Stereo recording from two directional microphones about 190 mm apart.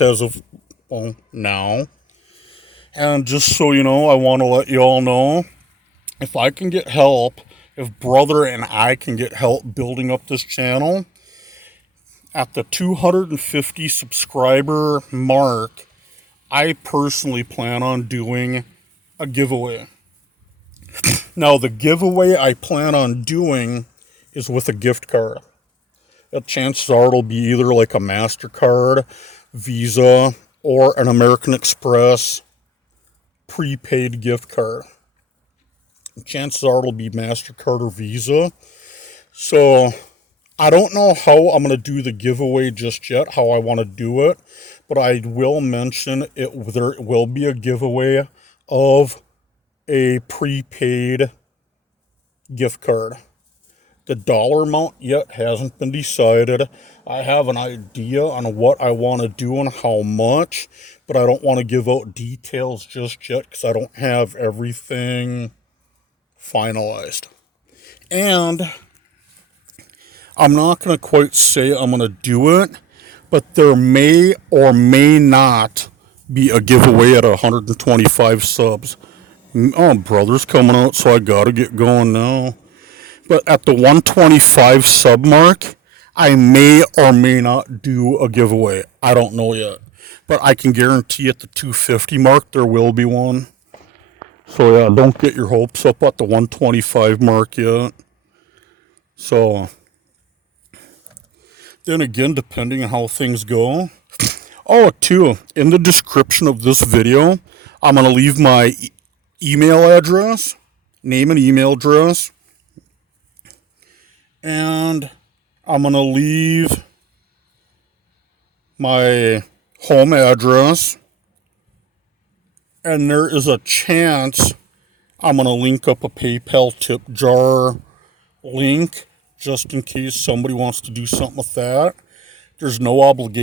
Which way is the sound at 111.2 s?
55° right (ahead or behind).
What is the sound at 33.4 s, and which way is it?
Speech, 35° left (ahead or behind).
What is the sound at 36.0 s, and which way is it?
Speech, 30° left (ahead or behind).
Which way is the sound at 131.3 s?
40° right (ahead or behind).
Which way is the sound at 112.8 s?
55° right (ahead or behind).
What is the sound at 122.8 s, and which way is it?
Speech, 50° right (ahead or behind).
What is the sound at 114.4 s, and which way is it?
Speech, 35° right (ahead or behind).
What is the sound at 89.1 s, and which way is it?
Speech, 40° right (ahead or behind).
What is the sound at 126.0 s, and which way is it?
Speech, 20° right (ahead or behind).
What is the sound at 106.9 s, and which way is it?
Speech, 55° right (ahead or behind).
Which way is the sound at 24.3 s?
30° left (ahead or behind).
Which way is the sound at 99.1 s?
55° right (ahead or behind).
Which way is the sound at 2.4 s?
30° left (ahead or behind).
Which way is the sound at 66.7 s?
50° left (ahead or behind).